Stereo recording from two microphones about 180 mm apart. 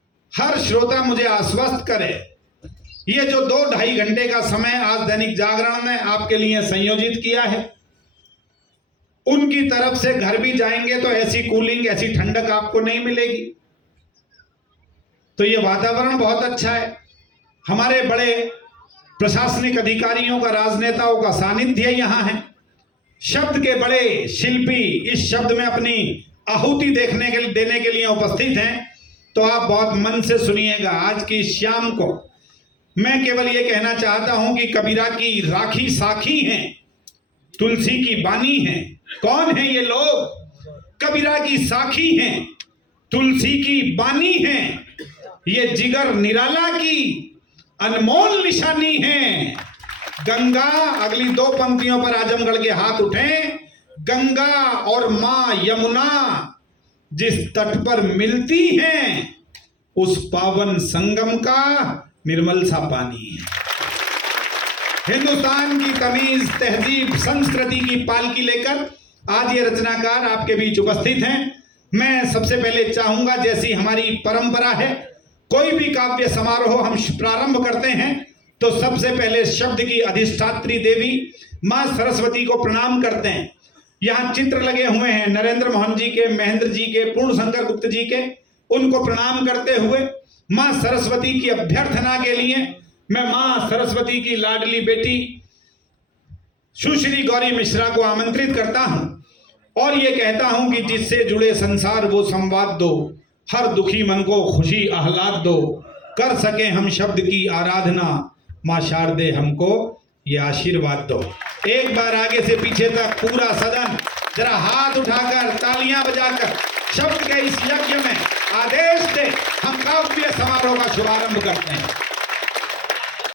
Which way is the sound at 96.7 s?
55° left (ahead or behind).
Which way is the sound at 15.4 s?
55° left (ahead or behind).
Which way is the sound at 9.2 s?
55° left (ahead or behind).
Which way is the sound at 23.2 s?
55° left (ahead or behind).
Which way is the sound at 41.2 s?
60° left (ahead or behind).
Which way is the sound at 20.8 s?
55° left (ahead or behind).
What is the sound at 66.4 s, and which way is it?
A man's voice, 55° left (ahead or behind).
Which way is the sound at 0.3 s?
55° left (ahead or behind).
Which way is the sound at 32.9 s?
55° left (ahead or behind).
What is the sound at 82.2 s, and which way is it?
A man's voice, 60° left (ahead or behind).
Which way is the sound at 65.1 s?
55° left (ahead or behind).